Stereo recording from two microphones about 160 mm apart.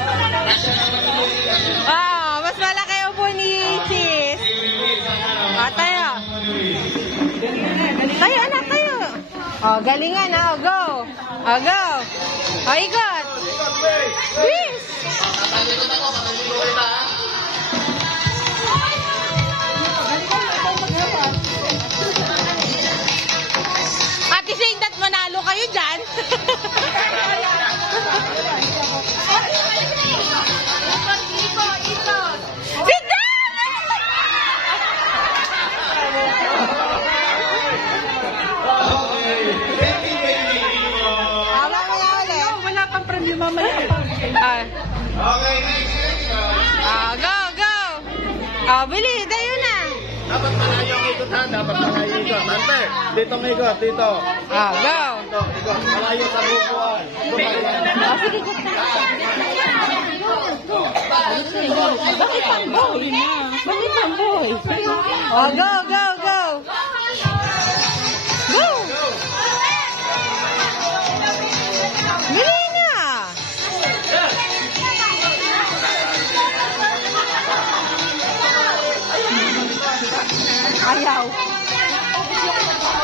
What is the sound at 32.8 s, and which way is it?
Music, 10° left (ahead or behind).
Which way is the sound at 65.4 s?
20° left (ahead or behind).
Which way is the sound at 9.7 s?
20° left (ahead or behind).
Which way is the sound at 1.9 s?
10° left (ahead or behind).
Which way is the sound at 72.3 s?
15° left (ahead or behind).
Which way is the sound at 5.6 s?
10° left (ahead or behind).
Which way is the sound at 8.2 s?
15° left (ahead or behind).